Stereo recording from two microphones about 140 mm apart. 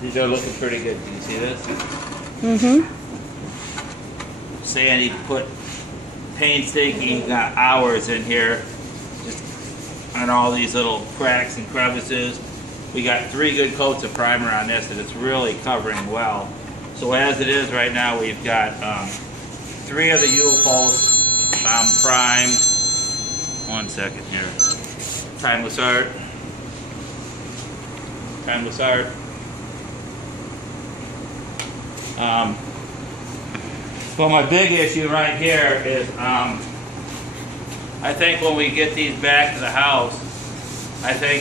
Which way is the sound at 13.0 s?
20° left (ahead or behind).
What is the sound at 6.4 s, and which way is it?
A man's voice, 20° left (ahead or behind).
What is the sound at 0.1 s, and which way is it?
Speech, 90° left.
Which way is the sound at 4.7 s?
25° left (ahead or behind).